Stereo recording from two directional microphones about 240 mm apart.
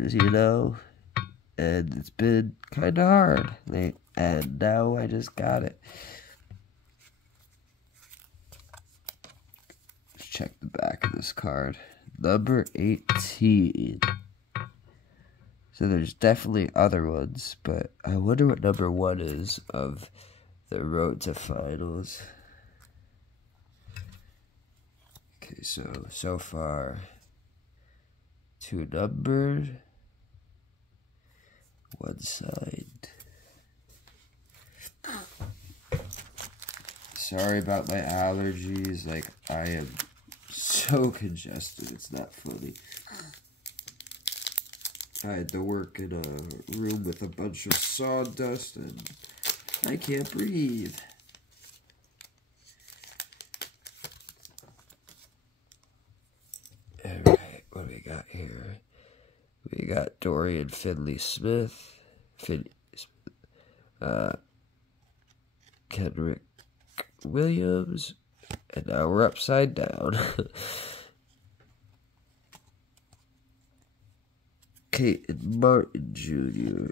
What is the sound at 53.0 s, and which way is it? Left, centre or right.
Crumpling, left.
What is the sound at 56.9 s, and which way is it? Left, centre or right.
Throat clearing, left.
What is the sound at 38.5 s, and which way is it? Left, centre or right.
Speech, left.